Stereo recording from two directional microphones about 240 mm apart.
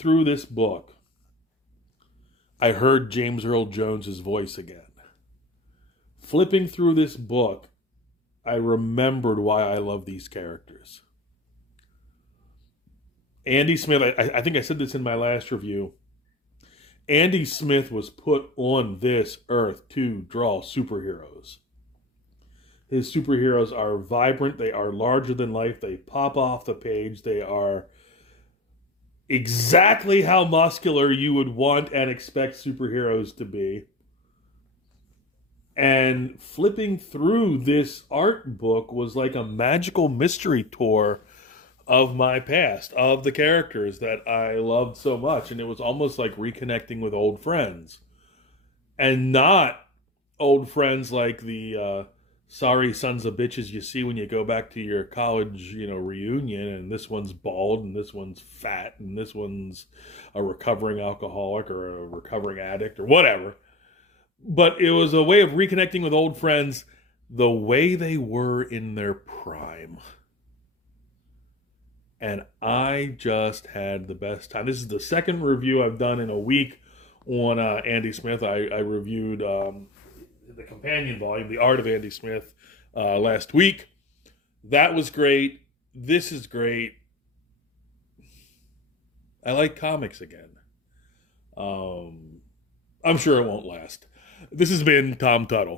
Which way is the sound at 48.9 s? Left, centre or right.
Left.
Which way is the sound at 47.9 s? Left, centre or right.
Left.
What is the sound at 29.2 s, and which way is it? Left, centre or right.
Speech, left.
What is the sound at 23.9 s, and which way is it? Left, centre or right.
Speech, left.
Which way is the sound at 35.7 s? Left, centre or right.
Left.